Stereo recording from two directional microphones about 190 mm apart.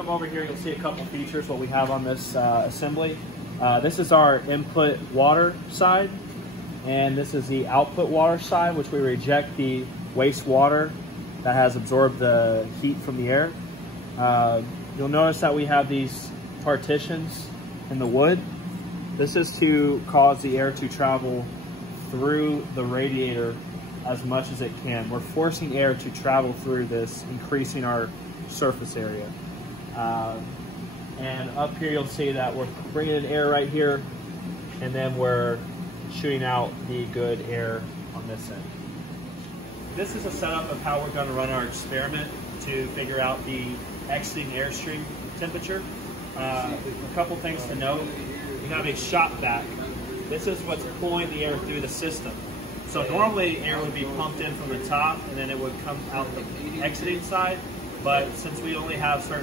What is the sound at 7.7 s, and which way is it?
Speech, 10° left (ahead or behind).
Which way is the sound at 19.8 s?
20° left (ahead or behind).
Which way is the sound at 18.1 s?
15° left (ahead or behind).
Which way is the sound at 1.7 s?
20° left (ahead or behind).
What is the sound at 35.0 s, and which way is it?
Speech, 5° left (ahead or behind).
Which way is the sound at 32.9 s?
15° left (ahead or behind).